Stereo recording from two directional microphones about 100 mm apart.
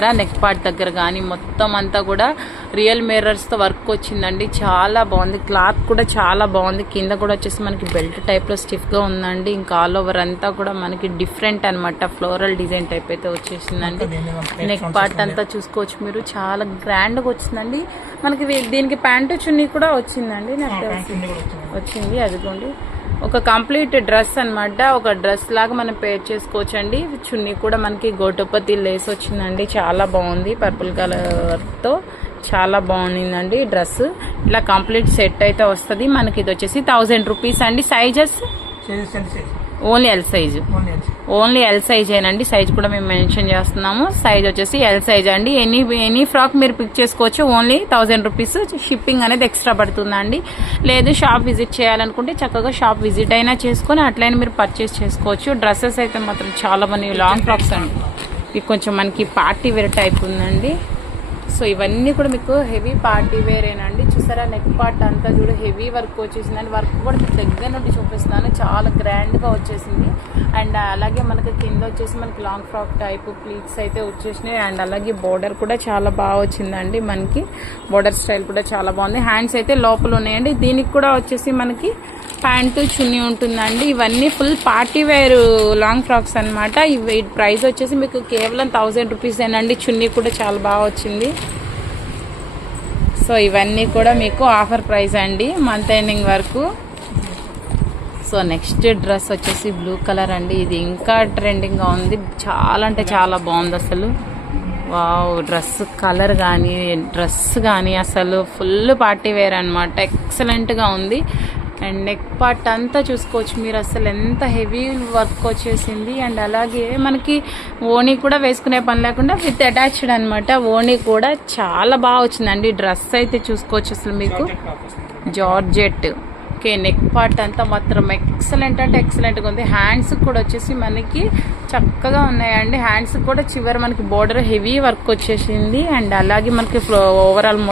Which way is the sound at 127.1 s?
10° right (ahead or behind).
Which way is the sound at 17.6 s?
30° left (ahead or behind).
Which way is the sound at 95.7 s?
10° right (ahead or behind).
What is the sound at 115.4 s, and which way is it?
Speech, 15° left (ahead or behind).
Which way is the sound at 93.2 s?
Centre (ahead or behind).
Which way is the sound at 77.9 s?
20° left (ahead or behind).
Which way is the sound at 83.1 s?
10° right (ahead or behind).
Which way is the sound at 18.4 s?
10° left (ahead or behind).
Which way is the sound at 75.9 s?
15° right (ahead or behind).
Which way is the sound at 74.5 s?
30° left (ahead or behind).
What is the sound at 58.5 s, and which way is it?
Speech, 10° right (ahead or behind).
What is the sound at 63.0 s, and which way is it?
A woman's voice, 30° left (ahead or behind).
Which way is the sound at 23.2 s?
15° left (ahead or behind).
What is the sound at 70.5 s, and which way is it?
A woman's voice, 20° left (ahead or behind).